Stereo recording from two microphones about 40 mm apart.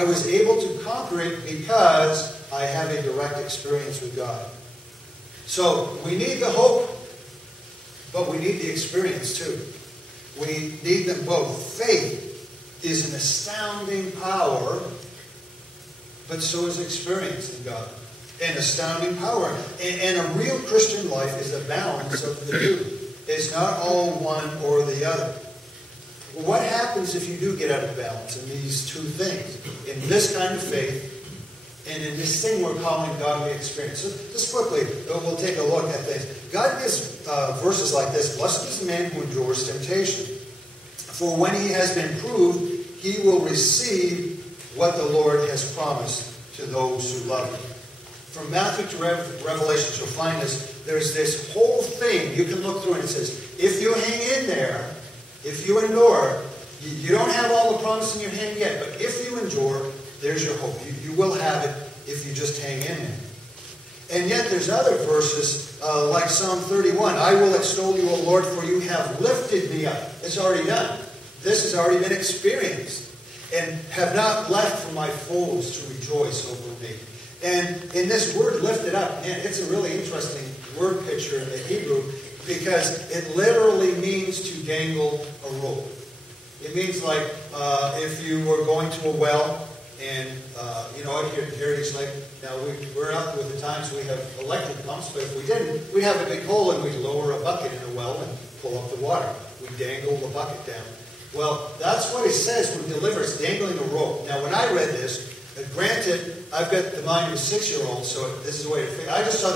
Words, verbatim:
I was able to conquer it because I have a direct experience with God. So we need the hope, but we need the experience too. We need them both. Faith is an astounding power, but so is experience in God. An astounding power. And, and a real Christian life is a balance of the two. It's not all one or the other. Well, what happens if you do get out of balance in these two things? In this kind of faith and in this thing we're calling godly experience. So just quickly, we'll take a look at things. God gives uh, verses like this. Blessed is the man who endures temptation. For when he has been proved, he will receive what the Lord has promised to those who love him. From Matthew to Revelation, you'll find this. There's this whole thing you can look through and it says, if you hang in there, if you endure, you, you don't have all the promise in your hand yet, but if you endure, there's your hope. You, you will have it if you just hang in there. And yet there's other verses uh, like Psalm thirty-one. I will extol you, O Lord, for you have lifted me up. It's already done. This has already been experienced. And have not left for my foes to rejoice over me. And in this word lifted up, man, it's a really interesting word picture in the Hebrew because it literally means to dangle a rope. It means like uh, if you were going to a well and, uh, you know, here at Heritage Lake, now we, we're up with the times we have electric pumps, but if we didn't, we'd have a big hole and we'd lower a bucket in a well and pull up the water. We'd dangle the bucket down. Well, that's what it says when deliverance, dangling a rope. Now, when I read this, granted, I've got the mind of a six-year-old, so this is the way to think. I just saw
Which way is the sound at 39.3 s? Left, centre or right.
Centre.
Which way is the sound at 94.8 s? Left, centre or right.
Centre.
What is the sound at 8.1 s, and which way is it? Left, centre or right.
A man's voice, centre.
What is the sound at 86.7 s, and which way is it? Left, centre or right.
A man's voice, centre.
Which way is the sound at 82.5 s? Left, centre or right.
Centre.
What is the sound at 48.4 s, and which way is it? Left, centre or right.
A man's voice, centre.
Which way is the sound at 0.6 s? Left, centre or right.
Centre.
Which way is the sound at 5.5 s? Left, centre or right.
Centre.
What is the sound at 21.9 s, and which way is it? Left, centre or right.
A man's voice, centre.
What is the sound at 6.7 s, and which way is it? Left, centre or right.
A man's voice, centre.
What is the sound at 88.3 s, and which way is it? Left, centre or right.
A man's voice, left.